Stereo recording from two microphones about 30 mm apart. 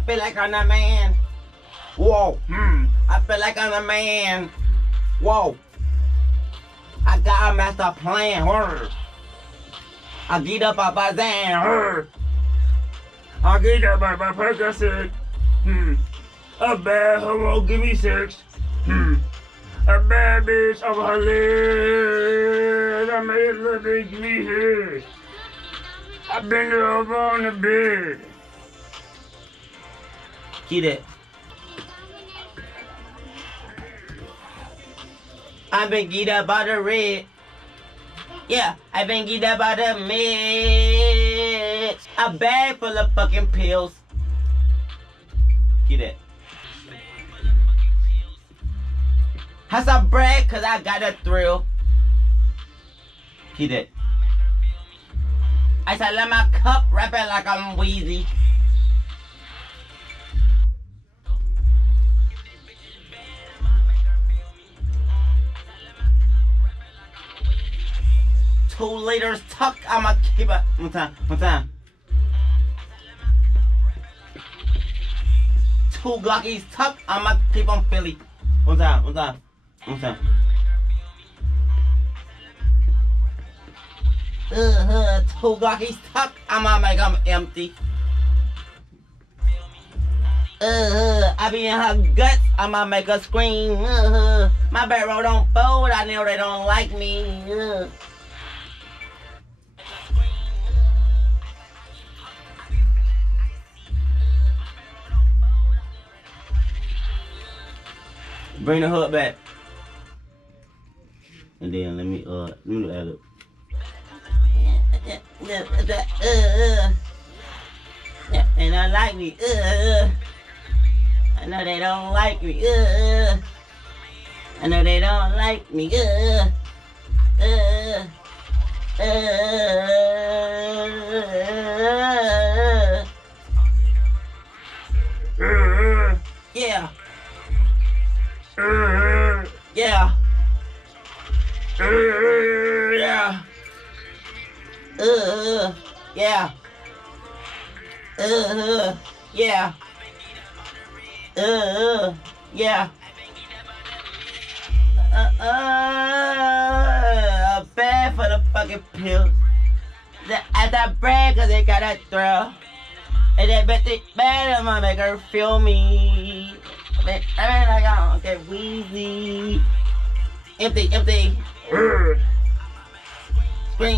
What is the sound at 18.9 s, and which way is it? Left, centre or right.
Music, right.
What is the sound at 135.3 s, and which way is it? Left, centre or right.
Music, right.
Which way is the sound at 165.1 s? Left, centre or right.
Right.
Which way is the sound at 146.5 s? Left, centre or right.
Centre.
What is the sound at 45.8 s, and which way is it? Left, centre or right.
Speech, right.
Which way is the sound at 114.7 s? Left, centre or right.
Right.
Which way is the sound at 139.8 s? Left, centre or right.
Right.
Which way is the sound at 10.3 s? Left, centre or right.
Right.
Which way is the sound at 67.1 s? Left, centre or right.
Centre.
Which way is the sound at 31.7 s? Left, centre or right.
Right.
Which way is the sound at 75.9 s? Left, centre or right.
Right.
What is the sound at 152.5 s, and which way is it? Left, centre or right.
Music, right.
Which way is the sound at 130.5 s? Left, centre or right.
Right.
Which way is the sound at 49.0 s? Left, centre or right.
Right.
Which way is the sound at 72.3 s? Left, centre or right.
Centre.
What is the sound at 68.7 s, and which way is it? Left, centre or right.
Speech, right.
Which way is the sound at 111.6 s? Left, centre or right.
Right.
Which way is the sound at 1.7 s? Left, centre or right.
Right.